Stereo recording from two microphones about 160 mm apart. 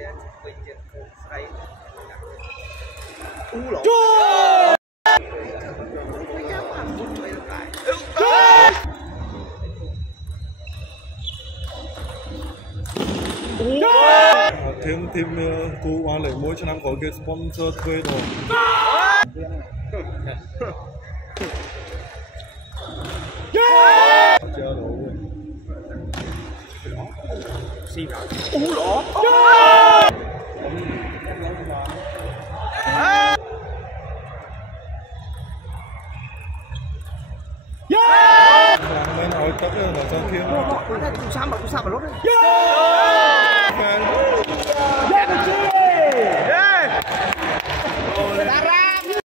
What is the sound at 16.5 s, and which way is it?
A man's voice, 90° left.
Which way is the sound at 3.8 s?
50° right (ahead or behind).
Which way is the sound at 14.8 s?
90° left.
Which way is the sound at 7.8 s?
25° left (ahead or behind).